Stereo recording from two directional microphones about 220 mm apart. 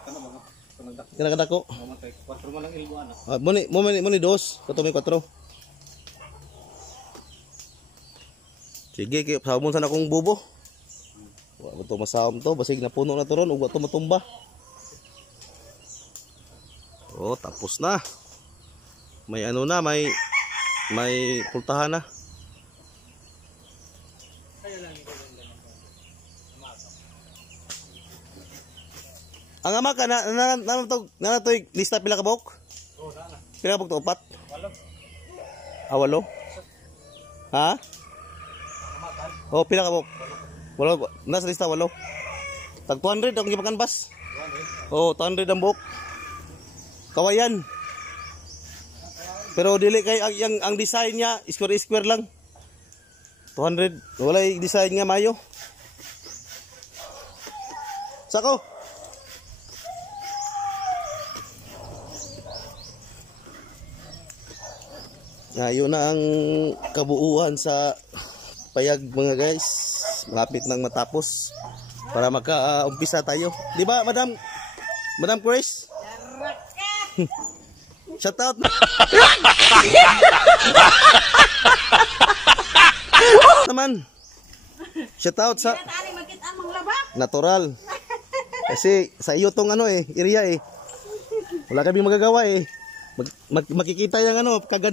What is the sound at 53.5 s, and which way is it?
A man's voice, 10° left (ahead or behind).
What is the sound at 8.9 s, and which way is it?
Speech, 10° left (ahead or behind).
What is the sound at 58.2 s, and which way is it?
Speech, 20° left (ahead or behind).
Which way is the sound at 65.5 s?
20° left (ahead or behind).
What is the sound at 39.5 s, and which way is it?
A man's voice, 10° left (ahead or behind).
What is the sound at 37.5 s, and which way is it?
Speech, 15° left (ahead or behind).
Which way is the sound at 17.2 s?
5° left (ahead or behind).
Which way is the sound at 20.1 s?
40° left (ahead or behind).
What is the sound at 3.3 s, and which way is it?
Speech, 25° left (ahead or behind).